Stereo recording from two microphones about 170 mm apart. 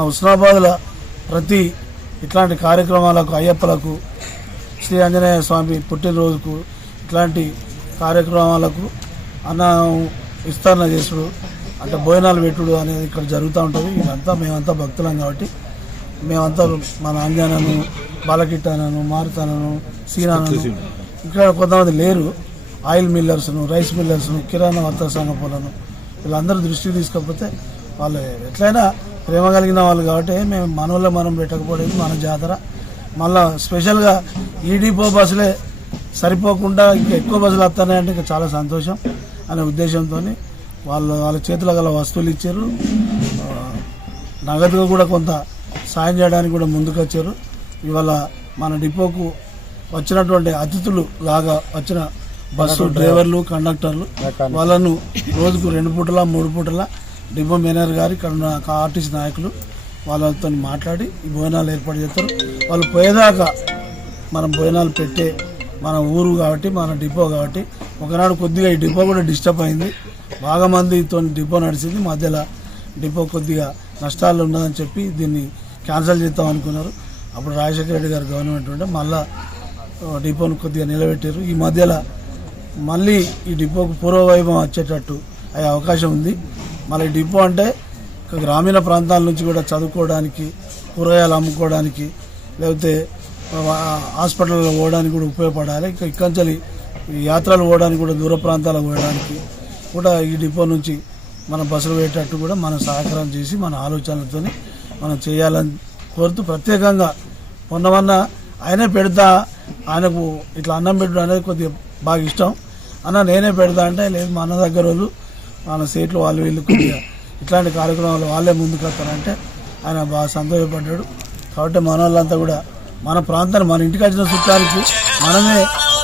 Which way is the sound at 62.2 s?
30° left (ahead or behind).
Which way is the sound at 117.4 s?
5° left (ahead or behind).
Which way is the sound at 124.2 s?
10° right (ahead or behind).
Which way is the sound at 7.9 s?
10° left (ahead or behind).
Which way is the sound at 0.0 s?
5° left (ahead or behind).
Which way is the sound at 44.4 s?
10° left (ahead or behind).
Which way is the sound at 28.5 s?
10° left (ahead or behind).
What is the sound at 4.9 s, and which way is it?
Speech, 5° left (ahead or behind).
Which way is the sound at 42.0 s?
10° left (ahead or behind).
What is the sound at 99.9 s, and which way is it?
A man's voice, 5° left (ahead or behind).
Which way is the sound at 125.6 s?
10° right (ahead or behind).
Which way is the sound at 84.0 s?
5° left (ahead or behind).